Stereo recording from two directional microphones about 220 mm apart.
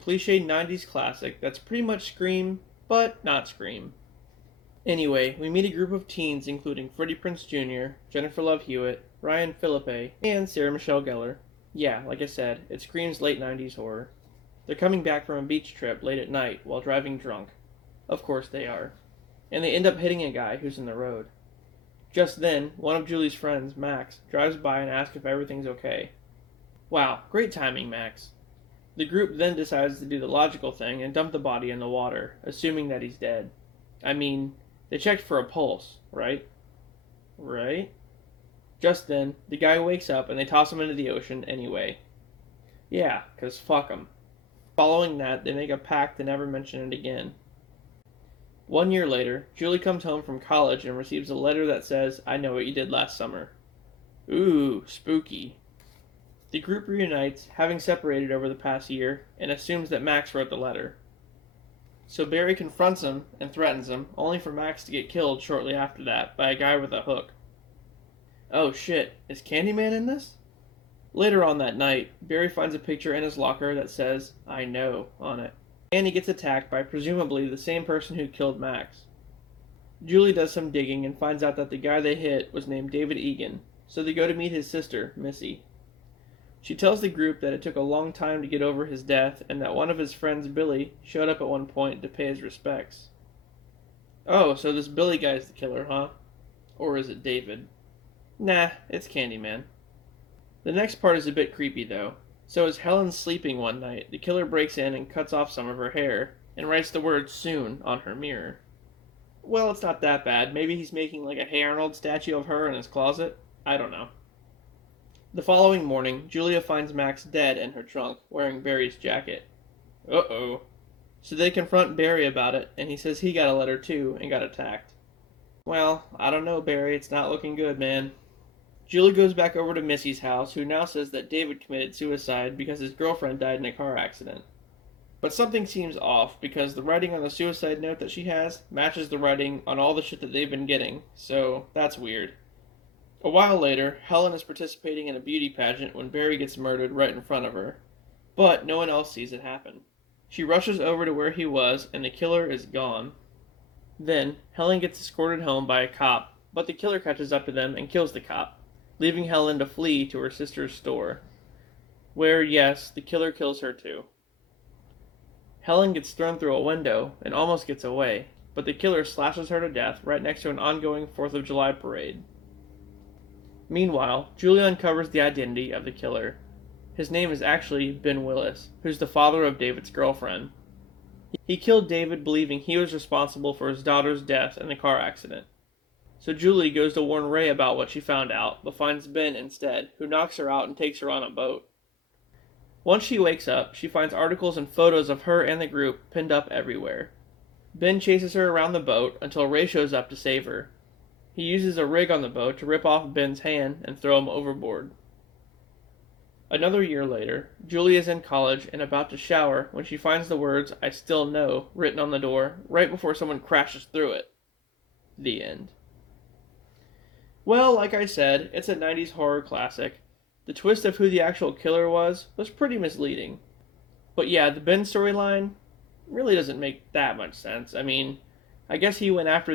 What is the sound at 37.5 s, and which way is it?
Speech, 30° right (ahead or behind).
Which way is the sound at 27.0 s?
25° right (ahead or behind).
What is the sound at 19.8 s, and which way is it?
Speech, 25° right (ahead or behind).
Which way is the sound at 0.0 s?
25° right (ahead or behind).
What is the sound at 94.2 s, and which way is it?
Speech, 30° right (ahead or behind).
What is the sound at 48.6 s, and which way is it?
Speech, 30° right (ahead or behind).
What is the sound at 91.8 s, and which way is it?
Speech, 30° right (ahead or behind).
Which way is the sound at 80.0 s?
25° right (ahead or behind).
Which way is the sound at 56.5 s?
30° right (ahead or behind).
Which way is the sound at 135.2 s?
35° right (ahead or behind).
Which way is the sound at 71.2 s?
30° right (ahead or behind).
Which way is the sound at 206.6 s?
30° right (ahead or behind).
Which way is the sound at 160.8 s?
25° right (ahead or behind).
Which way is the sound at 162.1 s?
25° right (ahead or behind).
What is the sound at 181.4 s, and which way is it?
Speech, 25° right (ahead or behind).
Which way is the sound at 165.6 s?
25° right (ahead or behind).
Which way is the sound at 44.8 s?
25° right (ahead or behind).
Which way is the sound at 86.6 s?
25° right (ahead or behind).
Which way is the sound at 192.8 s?
30° right (ahead or behind).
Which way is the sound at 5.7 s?
25° right (ahead or behind).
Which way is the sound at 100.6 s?
30° right (ahead or behind).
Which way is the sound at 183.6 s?
25° right (ahead or behind).